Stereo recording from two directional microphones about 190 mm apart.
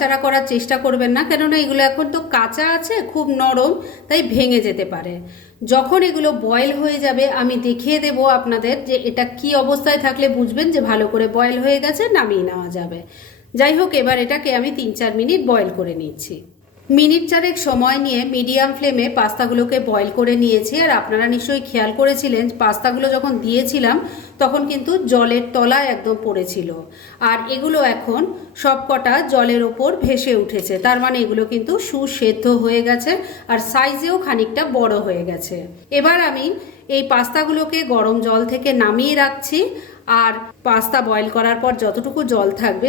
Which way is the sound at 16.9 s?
50° left (ahead or behind).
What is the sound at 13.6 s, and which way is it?
A woman's voice, 55° left (ahead or behind).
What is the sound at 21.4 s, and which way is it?
A woman's voice, 50° left (ahead or behind).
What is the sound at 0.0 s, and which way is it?
A woman's voice, 50° left (ahead or behind).